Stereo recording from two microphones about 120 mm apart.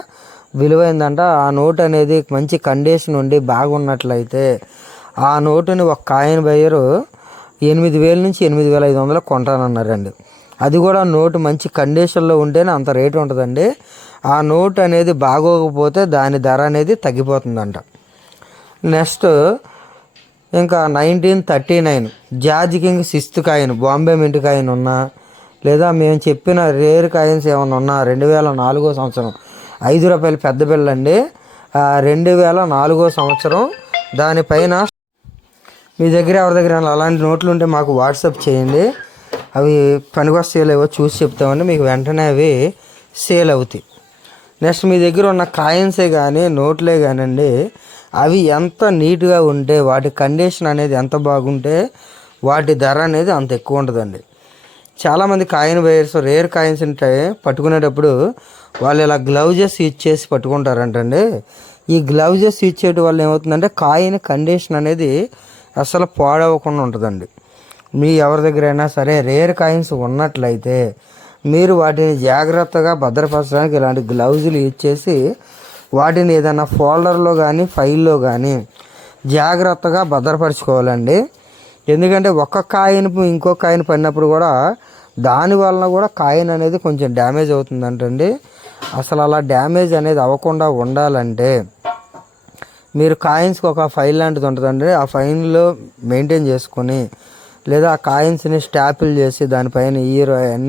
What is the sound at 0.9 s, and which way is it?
Speech, 35° right (ahead or behind).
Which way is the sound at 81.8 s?
15° right (ahead or behind).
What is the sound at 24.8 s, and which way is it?
A man's voice, 30° right (ahead or behind).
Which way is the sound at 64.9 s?
Centre (ahead or behind).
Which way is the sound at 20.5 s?
20° right (ahead or behind).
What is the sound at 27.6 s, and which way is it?
A man's voice, 30° right (ahead or behind).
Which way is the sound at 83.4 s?
25° right (ahead or behind).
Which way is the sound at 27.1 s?
25° right (ahead or behind).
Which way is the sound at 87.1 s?
Centre (ahead or behind).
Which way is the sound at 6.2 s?
5° right (ahead or behind).